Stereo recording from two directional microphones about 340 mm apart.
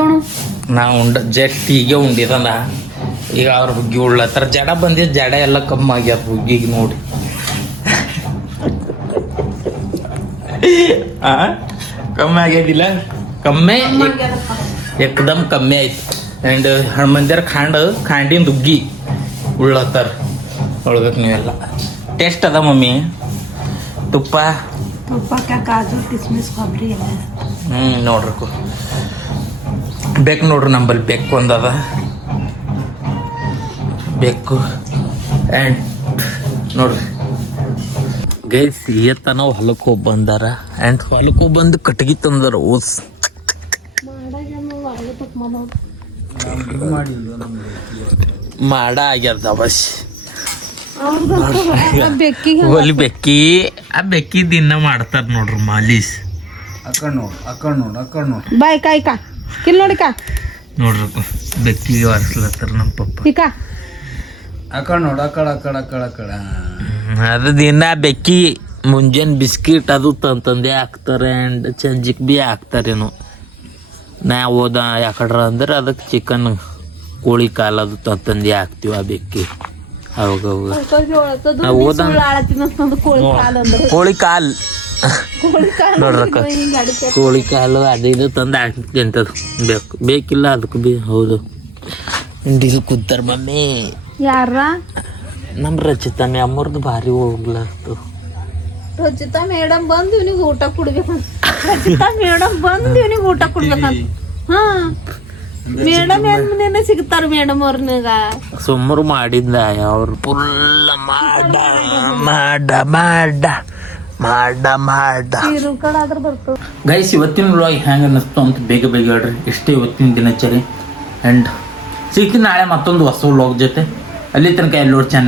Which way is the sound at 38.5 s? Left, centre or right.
Centre.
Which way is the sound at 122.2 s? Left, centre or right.
Centre.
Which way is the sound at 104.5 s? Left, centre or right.
Centre.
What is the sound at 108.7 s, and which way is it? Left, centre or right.
Speech, centre.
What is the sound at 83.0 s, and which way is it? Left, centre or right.
A woman's voice, right.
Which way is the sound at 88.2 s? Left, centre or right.
Centre.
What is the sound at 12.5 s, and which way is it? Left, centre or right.
Speech, centre.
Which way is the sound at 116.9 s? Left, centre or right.
Centre.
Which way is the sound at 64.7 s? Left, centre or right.
Centre.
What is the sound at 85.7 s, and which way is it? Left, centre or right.
Speech, right.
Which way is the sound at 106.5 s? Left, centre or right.
Centre.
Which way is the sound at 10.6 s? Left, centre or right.
Centre.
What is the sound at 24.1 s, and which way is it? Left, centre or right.
A man's voice, centre.